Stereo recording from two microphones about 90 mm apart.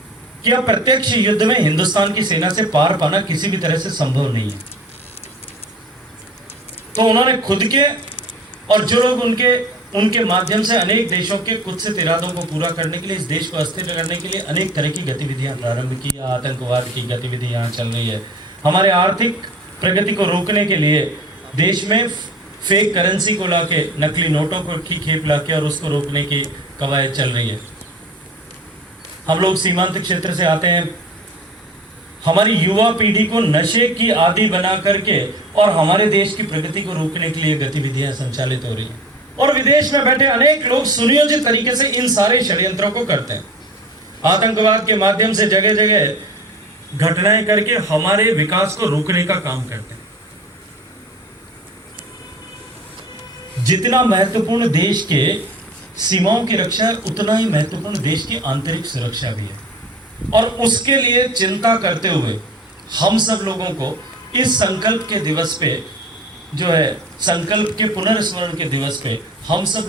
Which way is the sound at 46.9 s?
40° right (ahead or behind).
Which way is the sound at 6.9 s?
55° right (ahead or behind).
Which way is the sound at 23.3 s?
60° right (ahead or behind).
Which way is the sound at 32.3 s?
60° right (ahead or behind).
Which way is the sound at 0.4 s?
55° right (ahead or behind).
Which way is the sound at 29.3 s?
55° right (ahead or behind).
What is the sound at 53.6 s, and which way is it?
A man's voice, 50° right (ahead or behind).